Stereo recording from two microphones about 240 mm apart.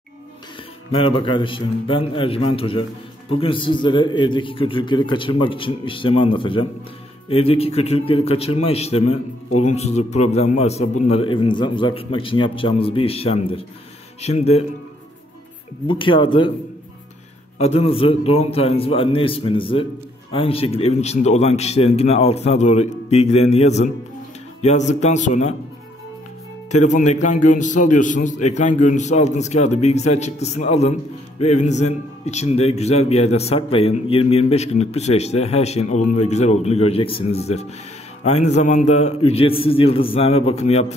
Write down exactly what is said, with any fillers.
Merhaba kardeşlerim, ben Ercüment Hoca. Bugün sizlere evdeki kötülükleri kaçırmak için işlemi anlatacağım. Evdeki kötülükleri kaçırma işlemi, olumsuzluk, problem varsa bunları evinizden uzak tutmak için yapacağımız bir işlemdir. Şimdi bu kağıdı, adınızı, doğum tarihinizi ve anne isminizi, aynı şekilde evin içinde olan kişilerin yine altına doğru bilgilerini yazın. Yazdıktan sonra telefonun ekran görüntüsü alıyorsunuz. Ekran görüntüsü aldığınız kağıdı, bilgisayar çıktısını alın ve evinizin içinde güzel bir yerde saklayın. yirmi yirmi beş günlük bir süreçte her şeyin olumlu ve güzel olduğunu göreceksinizdir. Aynı zamanda ücretsiz yıldızname bakımı yaptırın.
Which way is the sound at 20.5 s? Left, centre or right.
Left.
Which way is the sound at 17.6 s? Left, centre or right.
Left.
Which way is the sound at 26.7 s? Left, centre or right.
Left.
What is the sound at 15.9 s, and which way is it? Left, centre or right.
A man's voice, left.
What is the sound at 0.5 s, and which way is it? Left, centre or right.
A man's voice, left.